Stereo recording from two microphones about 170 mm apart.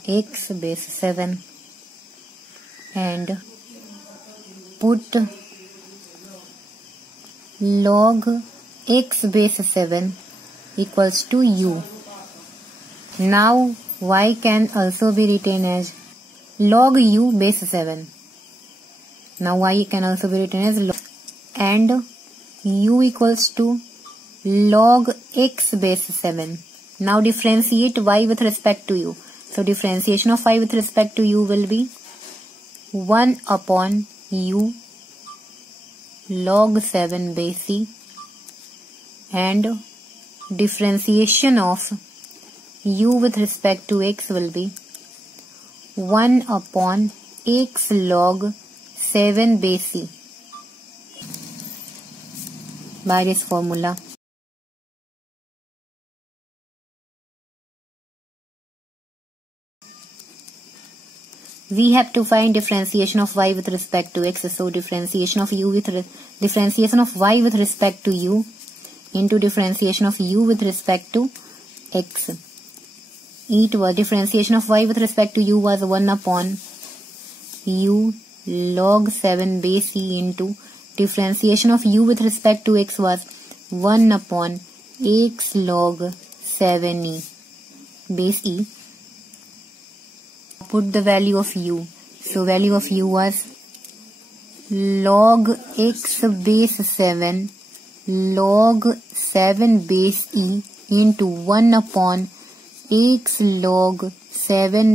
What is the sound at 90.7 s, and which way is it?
Speech, 10° right (ahead or behind).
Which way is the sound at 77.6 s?
15° right (ahead or behind).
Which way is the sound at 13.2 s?
15° right (ahead or behind).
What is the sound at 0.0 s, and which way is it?
A woman's voice, 10° right (ahead or behind).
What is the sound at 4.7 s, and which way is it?
Speech, 20° right (ahead or behind).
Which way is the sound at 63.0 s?
15° right (ahead or behind).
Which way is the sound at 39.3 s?
10° right (ahead or behind).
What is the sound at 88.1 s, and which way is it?
Speech, 15° right (ahead or behind).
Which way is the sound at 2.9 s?
15° right (ahead or behind).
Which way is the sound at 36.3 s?
5° right (ahead or behind).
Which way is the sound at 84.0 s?
15° right (ahead or behind).